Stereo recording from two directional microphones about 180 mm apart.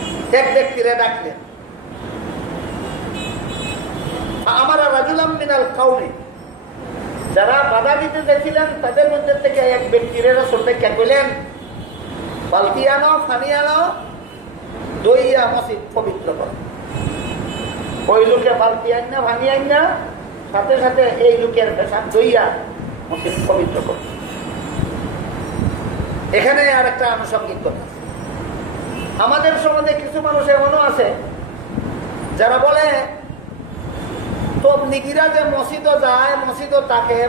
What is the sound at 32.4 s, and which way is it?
A woman's voice, 45° right (ahead or behind).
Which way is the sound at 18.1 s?
50° right (ahead or behind).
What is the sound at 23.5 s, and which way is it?
A woman's voice, 45° right (ahead or behind).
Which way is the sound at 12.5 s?
45° right (ahead or behind).